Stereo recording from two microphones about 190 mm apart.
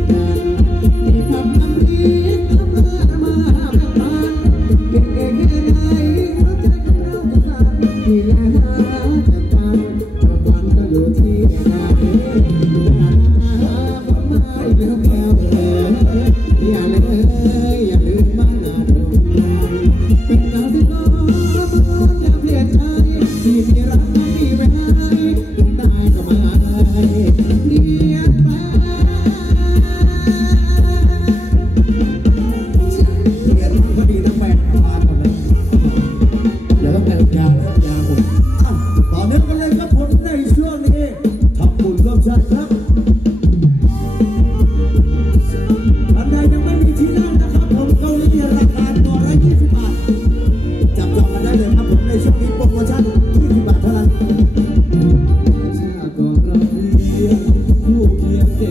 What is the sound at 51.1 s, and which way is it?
Music, 35° left (ahead or behind).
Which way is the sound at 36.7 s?
35° left (ahead or behind).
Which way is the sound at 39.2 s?
35° left (ahead or behind).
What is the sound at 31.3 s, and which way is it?
Music, 35° left (ahead or behind).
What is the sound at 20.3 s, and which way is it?
Music, 40° left (ahead or behind).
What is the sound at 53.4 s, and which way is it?
Music, 35° left (ahead or behind).